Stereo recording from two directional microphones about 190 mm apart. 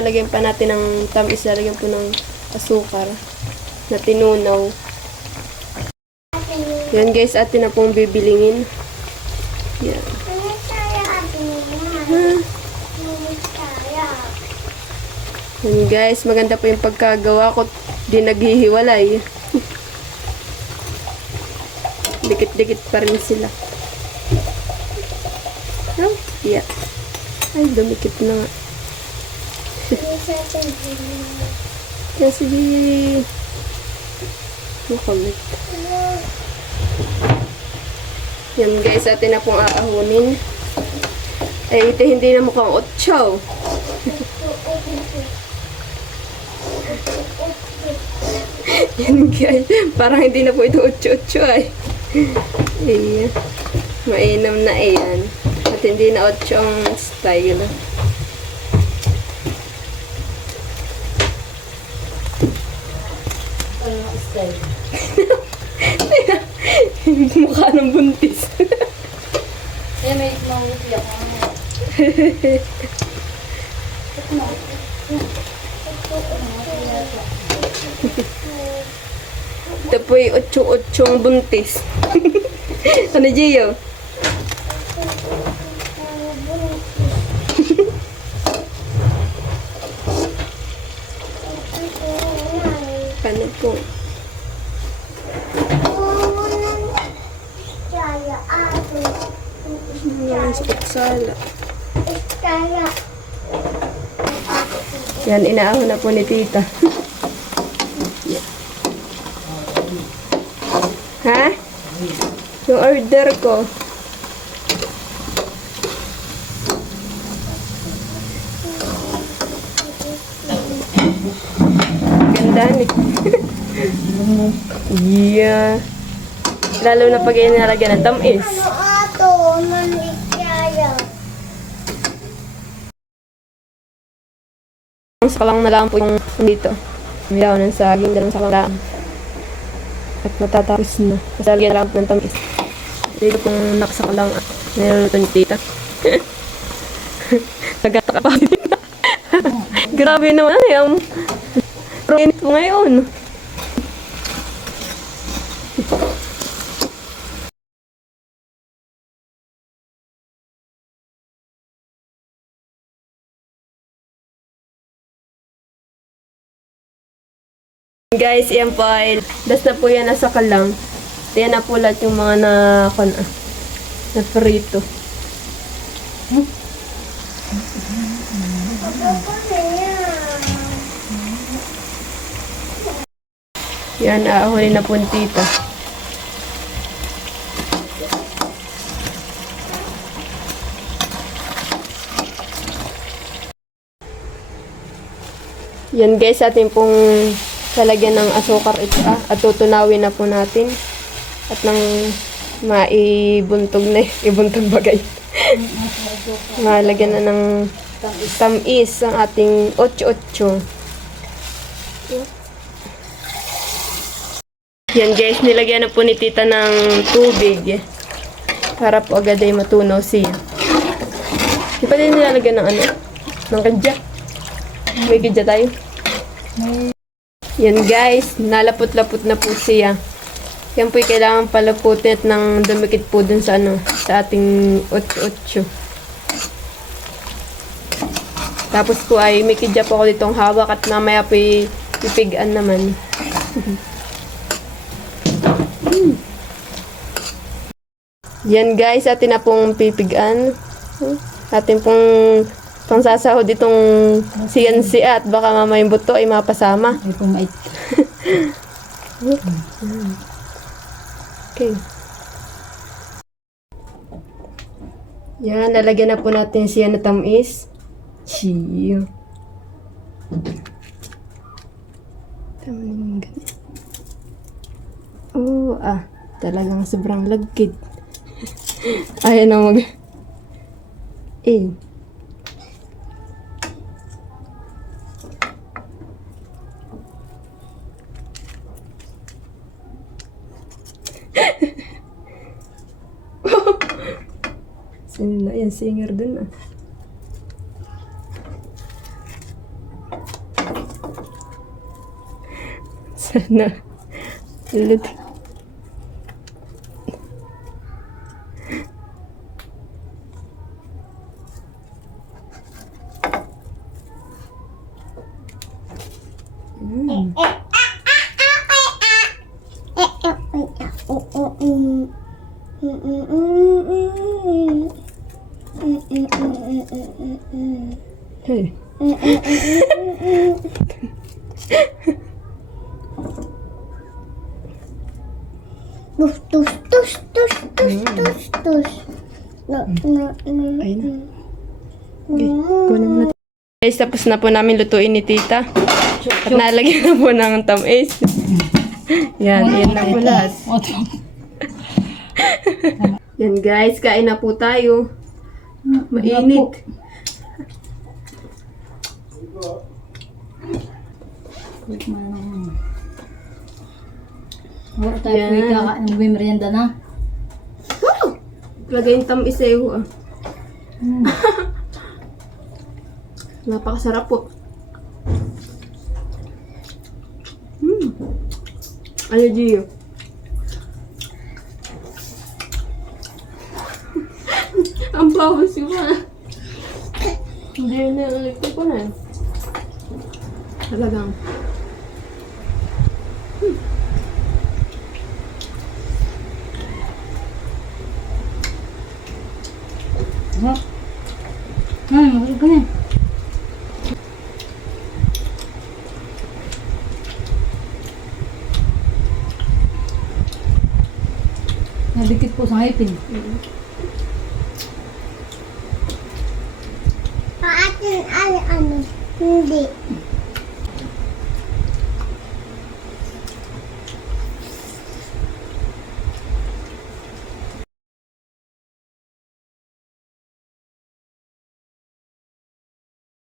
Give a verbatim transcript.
Lagyan pa natin ng tamis, lagyan po ng asukar na tinunaw. Yan guys, atin na pong bibilingin. Yan. Hmm. Yan guys, maganda po yung pagkagawa ko. Di naghihiwalay. Dikit-dikit pa rin sila. Oh, yeah. Ay, dumikit na nga. Kasi di makamit. Yan guys, atin na pong aahunin. Ay, ito hindi na mukhang otso. Yan guys, parang hindi na po ito otso-otso ay. Ayan. Mainam na ayan. At hindi na otso ang style. Ano style? Mukha ng buntis. Eh, may manguti ako. Ito po yung otso-otsong buntis. Ano, Gio? Ano po? Ang sakit sala. Yan, inaahon na po ni tita. Ha? Yung order ko. Ganda ni. Yeah. Lalo na pag inalagyan ng tamis. Ang sakalang na lang po yung dito. Umilaw ng saging, dalawang sakalang lang. At matatapos na. Kasi lagyan lang po ng tamis. Dito pong nakasakalang niluluto ni tita. Nagata ka pa din na. Grabe naman yung init po ngayon. Guys, yan po ay das na po yan nasa kalang. Yan na po lahat yung mga na kon ah, na prito. Hmm? Yan, aahunin na po ng tita. Yan guys, atin pong talagyan ng asukar ito ah, at tutunawin na po natin at nang maibuntog na ibuntog bagay malagyan na ng tamis ang ating otso-otso. Yan guys, nilagyan na po ni tita ng tubig para po agad ay matunaw siya. Di pa din nilalagyan ng ano? Ng kadya. May kadya tayo. May yan guys, nalapot-lapot na po siya. Yan po kailangan palaputin at nang dumikit po dun sa ano, sa ating otso-otso. Tapos po ay may kidya po ako ditong hawak at mamaya po ipigaan naman. hmm. Yan guys, atin na pong pipigaan. Atin pong pangsasahod itong siyansi at baka mamaya yung buto ay mapasama. Ay pumait. Okay. Yan, lalagyan na po natin siya na tamis. Chiyo. Oh, ah. Talagang sobrang lagkit. Ayaw na mag... Eh. Sino na yan? Singer dun ah. Sana. Ulit. Mm. Hey. Tus tus tus tus tus tus. No no no. Ay na. Okay, kunin mo na. Guys, tapos na po namin lutuin ni Tita. At nalagyan na po ng tamis. Yan, yan na po lahat. Yan guys, kain na po tayo. Mainit. Wala tayo po ikakain ng merienda na. Lagay yung tamis sa'yo ah. Hmm. Napakasarap po. Hmm. Ano, Gio? Ang bawas ko na. Hindi na nalagtay ko na. Talagang. Hmm. Huh? Hmm, makikita ko na. Nadikit po sa ngipin. Mm-hmm. Atin, ano, ano, hindi.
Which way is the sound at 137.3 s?
5° right (ahead or behind).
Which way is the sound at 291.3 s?
45° right (ahead or behind).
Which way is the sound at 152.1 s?
5° right (ahead or behind).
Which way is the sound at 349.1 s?
10° right (ahead or behind).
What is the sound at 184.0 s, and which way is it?
Speech, 5° right (ahead or behind).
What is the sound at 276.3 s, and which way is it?
A woman's voice, 25° right (ahead or behind).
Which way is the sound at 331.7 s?
40° right (ahead or behind).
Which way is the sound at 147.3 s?
Centre (ahead or behind).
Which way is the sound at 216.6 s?
10° right (ahead or behind).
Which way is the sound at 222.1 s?
5° left (ahead or behind).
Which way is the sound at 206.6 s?
Centre (ahead or behind).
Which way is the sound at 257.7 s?
5° right (ahead or behind).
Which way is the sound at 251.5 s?
Centre (ahead or behind).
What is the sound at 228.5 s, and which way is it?
Speech, centre (ahead or behind).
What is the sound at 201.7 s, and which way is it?
Speech, 5° left (ahead or behind).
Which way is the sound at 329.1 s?
35° right (ahead or behind).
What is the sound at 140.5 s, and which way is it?
A woman's voice, 5° right (ahead or behind).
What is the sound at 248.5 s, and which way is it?
Speech, 5° right (ahead or behind).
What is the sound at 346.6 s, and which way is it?
A woman's voice, 5° right (ahead or behind).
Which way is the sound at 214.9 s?
Centre (ahead or behind).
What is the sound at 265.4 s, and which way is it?
Speech, 45° right (ahead or behind).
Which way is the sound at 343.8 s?
5° right (ahead or behind).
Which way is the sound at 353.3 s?
5° left (ahead or behind).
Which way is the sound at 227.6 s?
Centre (ahead or behind).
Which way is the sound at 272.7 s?
45° right (ahead or behind).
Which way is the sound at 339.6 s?
35° right (ahead or behind).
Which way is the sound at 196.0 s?
5° right (ahead or behind).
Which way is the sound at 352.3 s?
10° right (ahead or behind).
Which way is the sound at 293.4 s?
35° right (ahead or behind).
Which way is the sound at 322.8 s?
30° right (ahead or behind).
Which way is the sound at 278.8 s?
25° right (ahead or behind).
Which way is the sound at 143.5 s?
Centre (ahead or behind).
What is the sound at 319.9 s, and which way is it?
Babbling, 25° right (ahead or behind).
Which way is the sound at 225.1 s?
Centre (ahead or behind).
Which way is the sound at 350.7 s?
50° left (ahead or behind).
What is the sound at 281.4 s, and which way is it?
Speech, 25° right (ahead or behind).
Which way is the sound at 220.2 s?
10° left (ahead or behind).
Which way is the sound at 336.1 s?
35° right (ahead or behind).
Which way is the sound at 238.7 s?
5° left (ahead or behind).